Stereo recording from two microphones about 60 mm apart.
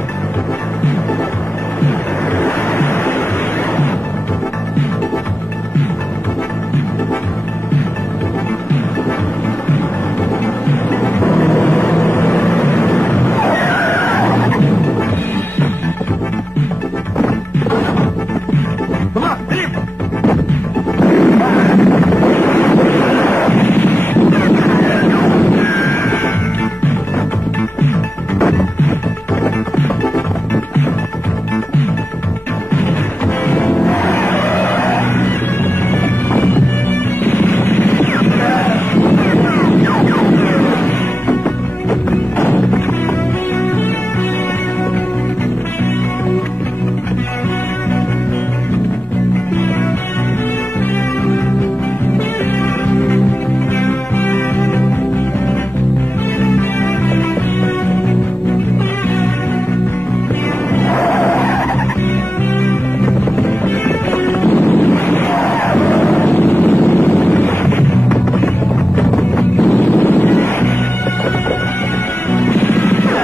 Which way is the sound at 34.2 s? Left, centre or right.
Left.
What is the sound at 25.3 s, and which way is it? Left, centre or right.
Music, left.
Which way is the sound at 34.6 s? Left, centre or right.
Left.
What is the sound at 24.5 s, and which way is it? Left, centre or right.
Vehicle, left.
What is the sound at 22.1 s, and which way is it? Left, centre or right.
Wind noise, left.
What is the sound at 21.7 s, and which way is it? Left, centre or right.
Boat, centre.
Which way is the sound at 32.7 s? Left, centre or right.
Left.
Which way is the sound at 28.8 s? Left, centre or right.
Left.